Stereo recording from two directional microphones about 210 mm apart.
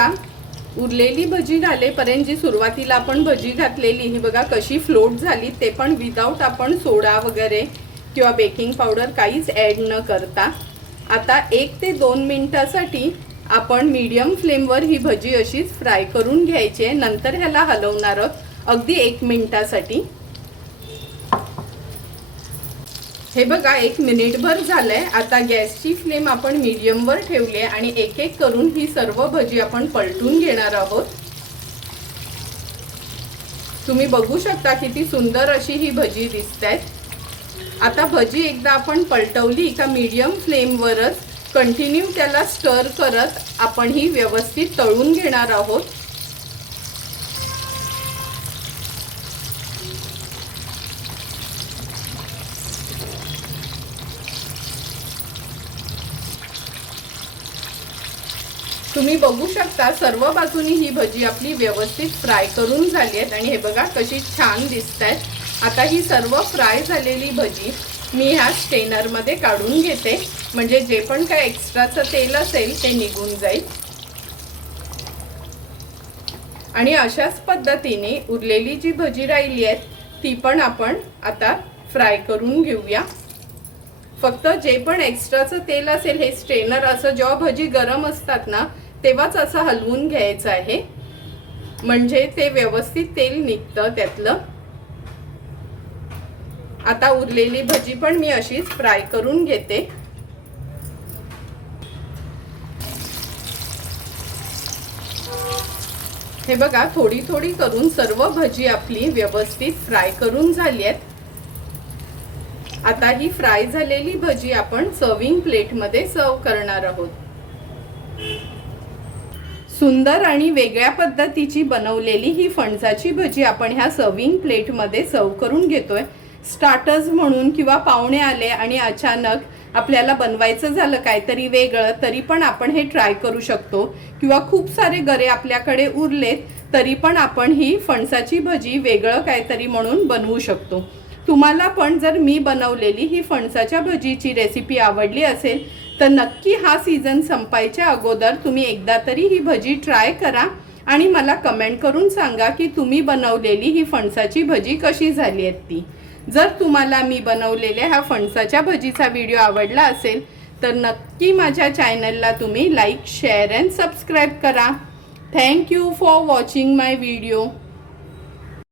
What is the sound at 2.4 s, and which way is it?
A woman's voice, 45° right (ahead or behind).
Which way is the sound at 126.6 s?
35° right (ahead or behind).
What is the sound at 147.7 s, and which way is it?
A woman's voice, 40° right (ahead or behind).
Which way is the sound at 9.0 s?
40° right (ahead or behind).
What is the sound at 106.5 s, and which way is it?
A woman's voice, 50° right (ahead or behind).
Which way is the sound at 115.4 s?
45° right (ahead or behind).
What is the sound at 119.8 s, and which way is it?
A woman's voice, 40° right (ahead or behind).